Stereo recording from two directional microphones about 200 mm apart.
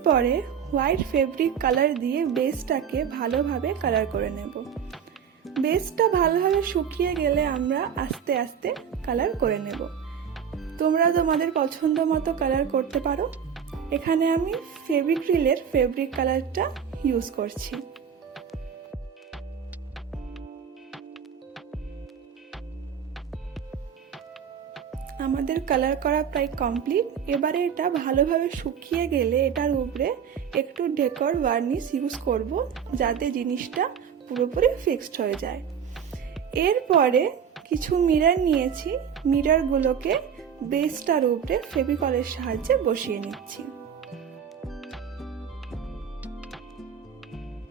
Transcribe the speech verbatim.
পরে white fabric colour দিয়ে বেসটাকে ভালোভাবে কালার করে নেব। বেসটা ভালোভাবে শুকিয়ে গেলে আমরা আস্তে আস্তে কালার করে নেব। তোমরা তোমাদের পছন্দ মতো কালার করতে পারো। এখানে আমি ফেভিক্রিলের ফেব্রিক কালারটা ইউজ করছি। আমাদের কালার করা প্রায় কমপ্লিট। এবারে এটা ভালোভাবে শুকিয়ে গেলে এটার উপরে একটু ডেকোর ভার্নিশ ইউজ করব, যাতে জিনিসটা পুরোপুরি ফিক্সড হয়ে যায়। এরপরে কিছু মিরর নিয়েছি, মিররগুলোকে বেসটার উপরে ফেভিকলের সাহায্যে বসিয়ে নিচ্ছি।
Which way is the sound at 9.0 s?
45° right (ahead or behind).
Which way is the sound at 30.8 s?
45° right (ahead or behind).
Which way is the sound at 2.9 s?
45° right (ahead or behind).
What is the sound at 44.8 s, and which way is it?
Music, centre (ahead or behind).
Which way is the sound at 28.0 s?
45° right (ahead or behind).